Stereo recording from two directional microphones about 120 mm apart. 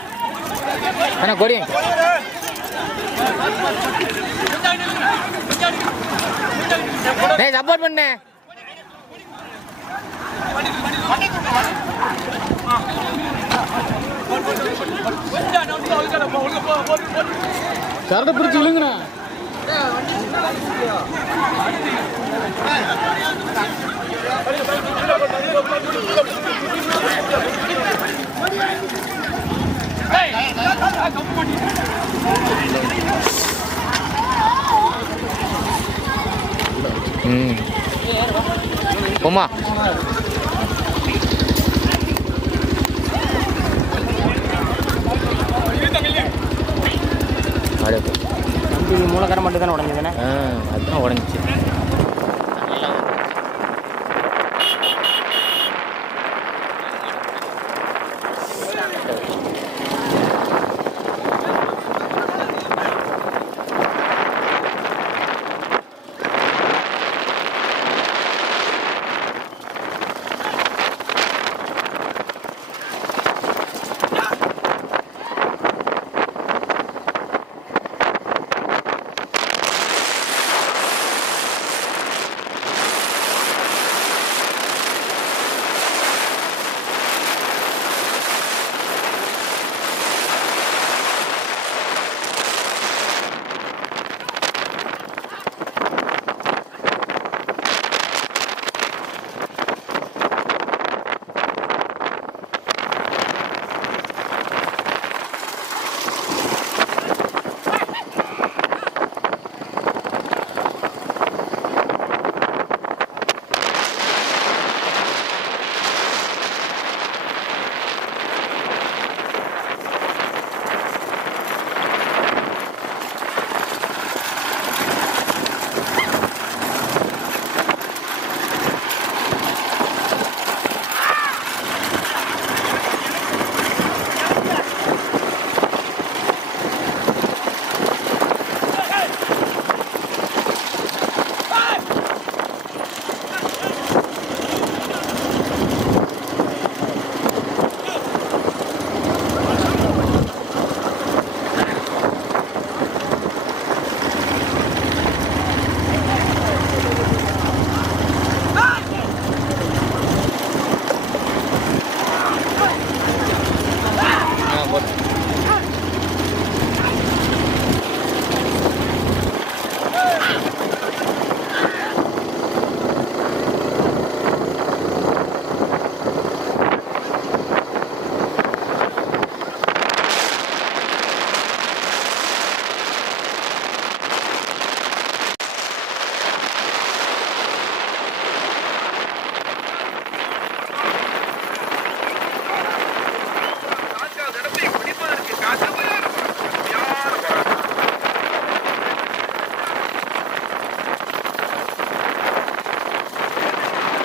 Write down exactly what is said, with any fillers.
하나 거리. 네, support பண்ணு. கரெக்டா பிடிச்சு இழுங்கண்ணா. ம் போமா. மூலக்கரை மட்டும் தானே உடஞ்சுதானே? ஆ அதுதான் உடஞ்சிச்சு.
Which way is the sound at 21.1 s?
Centre (ahead or behind).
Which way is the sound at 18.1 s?
40° left (ahead or behind).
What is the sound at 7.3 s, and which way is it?
A man's voice, 20° left (ahead or behind).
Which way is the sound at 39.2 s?
5° left (ahead or behind).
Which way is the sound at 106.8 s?
15° right (ahead or behind).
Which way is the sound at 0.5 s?
5° right (ahead or behind).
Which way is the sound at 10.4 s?
Centre (ahead or behind).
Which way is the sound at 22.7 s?
Centre (ahead or behind).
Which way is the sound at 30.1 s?
Centre (ahead or behind).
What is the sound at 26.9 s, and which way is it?
Chatter, centre (ahead or behind).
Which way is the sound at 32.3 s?
Centre (ahead or behind).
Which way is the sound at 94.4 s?
15° right (ahead or behind).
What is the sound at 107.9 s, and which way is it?
Run, 20° right (ahead or behind).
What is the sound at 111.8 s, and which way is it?
Wind noise, 20° right (ahead or behind).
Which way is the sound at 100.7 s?
15° right (ahead or behind).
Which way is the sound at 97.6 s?
10° right (ahead or behind).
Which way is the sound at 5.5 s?
10° left (ahead or behind).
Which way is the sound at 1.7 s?
5° left (ahead or behind).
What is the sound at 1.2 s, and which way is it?
A man's voice, 20° left (ahead or behind).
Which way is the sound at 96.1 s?
15° right (ahead or behind).